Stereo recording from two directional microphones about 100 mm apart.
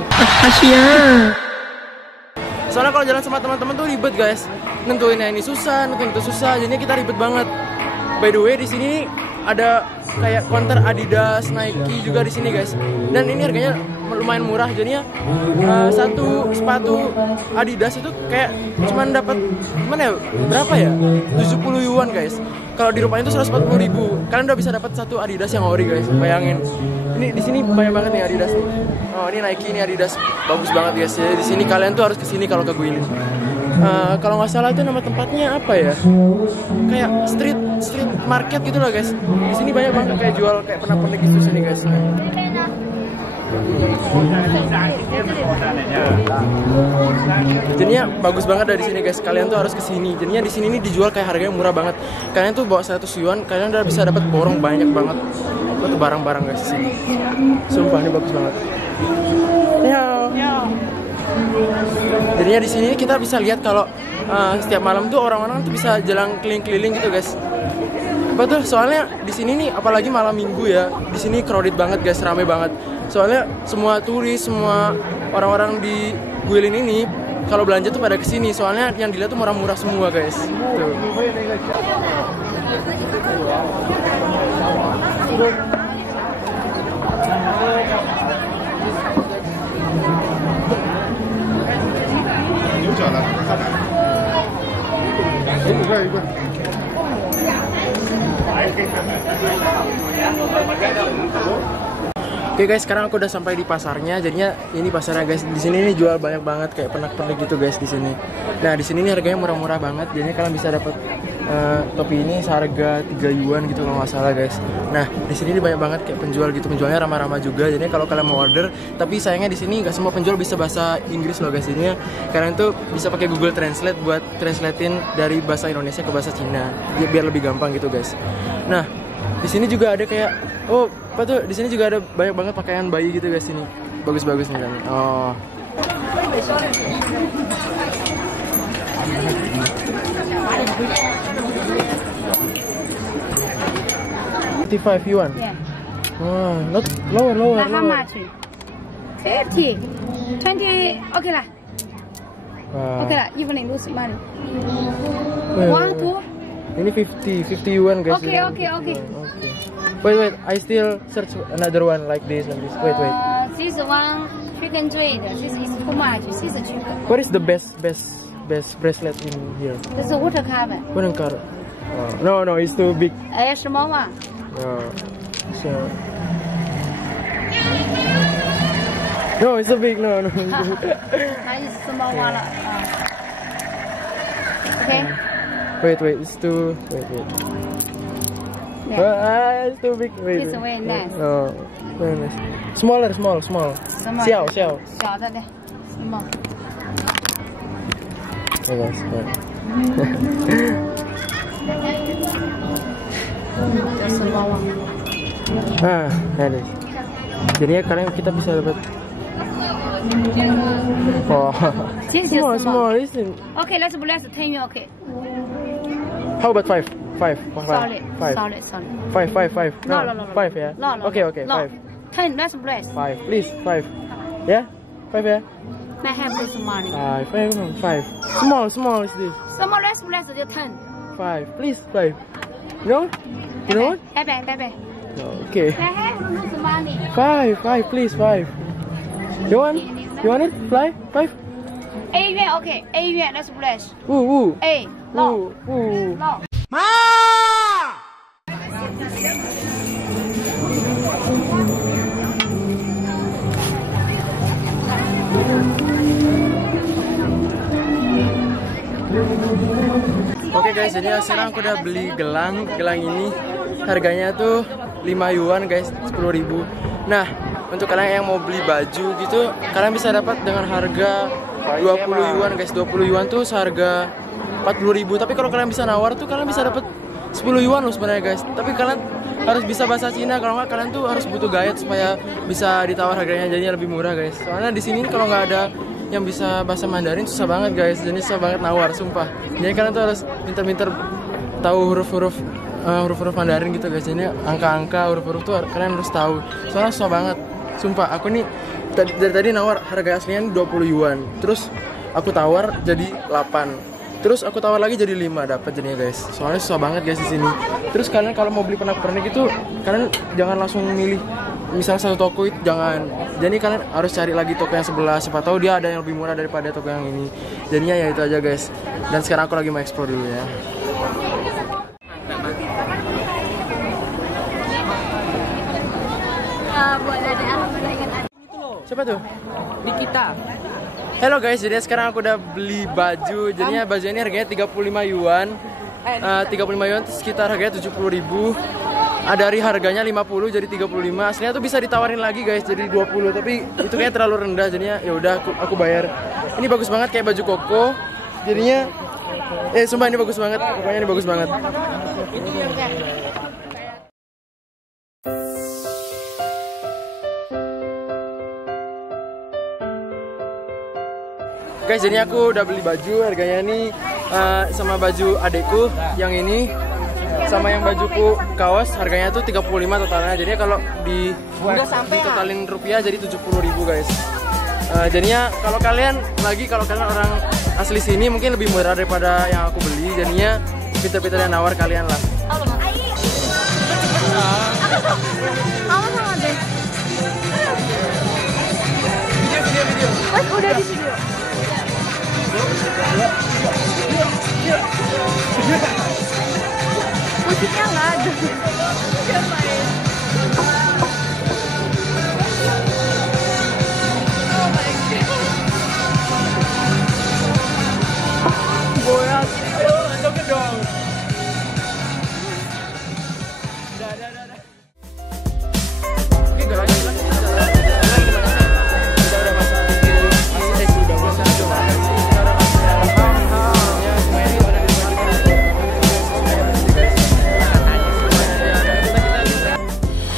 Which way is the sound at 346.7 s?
5° left (ahead or behind).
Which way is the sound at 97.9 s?
20° left (ahead or behind).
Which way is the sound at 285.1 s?
20° left (ahead or behind).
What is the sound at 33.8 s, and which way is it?
Speech, centre (ahead or behind).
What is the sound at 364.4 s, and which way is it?
Speech, 5° left (ahead or behind).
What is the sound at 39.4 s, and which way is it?
A man's voice, 10° left (ahead or behind).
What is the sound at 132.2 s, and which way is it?
Speech, 20° right (ahead or behind).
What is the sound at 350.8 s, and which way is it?
Speech, 15° left (ahead or behind).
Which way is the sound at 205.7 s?
20° left (ahead or behind).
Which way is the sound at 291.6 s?
Centre (ahead or behind).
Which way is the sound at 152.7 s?
20° left (ahead or behind).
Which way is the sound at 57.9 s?
20° left (ahead or behind).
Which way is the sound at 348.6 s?
Centre (ahead or behind).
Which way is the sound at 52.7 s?
5° left (ahead or behind).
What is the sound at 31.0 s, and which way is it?
Speech, 15° right (ahead or behind).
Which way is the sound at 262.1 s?
Centre (ahead or behind).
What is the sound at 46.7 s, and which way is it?
A man's voice, 20° left (ahead or behind).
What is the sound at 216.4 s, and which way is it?
Speech, 15° left (ahead or behind).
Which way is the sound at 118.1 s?
15° right (ahead or behind).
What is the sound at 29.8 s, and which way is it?
Speech, 15° left (ahead or behind).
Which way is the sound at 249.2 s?
20° left (ahead or behind).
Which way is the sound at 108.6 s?
5° left (ahead or behind).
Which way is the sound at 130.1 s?
15° right (ahead or behind).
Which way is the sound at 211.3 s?
15° left (ahead or behind).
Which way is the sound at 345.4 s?
20° left (ahead or behind).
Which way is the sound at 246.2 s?
20° right (ahead or behind).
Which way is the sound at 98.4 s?
20° right (ahead or behind).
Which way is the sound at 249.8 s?
20° left (ahead or behind).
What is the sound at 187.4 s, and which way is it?
Music, 15° left (ahead or behind).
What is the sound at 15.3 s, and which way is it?
Music, 15° right (ahead or behind).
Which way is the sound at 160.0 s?
15° left (ahead or behind).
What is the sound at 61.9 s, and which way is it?
A man's voice, 20° left (ahead or behind).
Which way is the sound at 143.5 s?
15° left (ahead or behind).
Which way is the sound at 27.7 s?
20° left (ahead or behind).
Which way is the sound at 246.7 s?
Centre (ahead or behind).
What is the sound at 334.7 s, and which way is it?
Speech, 15° right (ahead or behind).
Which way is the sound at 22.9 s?
Centre (ahead or behind).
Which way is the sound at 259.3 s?
20° right (ahead or behind).